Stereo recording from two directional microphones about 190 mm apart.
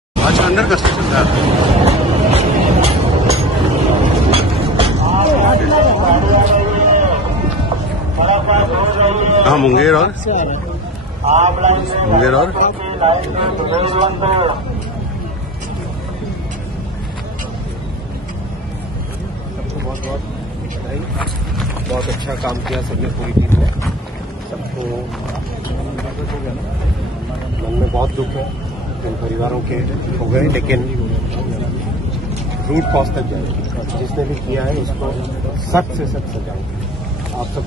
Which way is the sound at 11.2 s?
35° right (ahead or behind).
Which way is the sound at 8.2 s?
35° right (ahead or behind).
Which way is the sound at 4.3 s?
30° right (ahead or behind).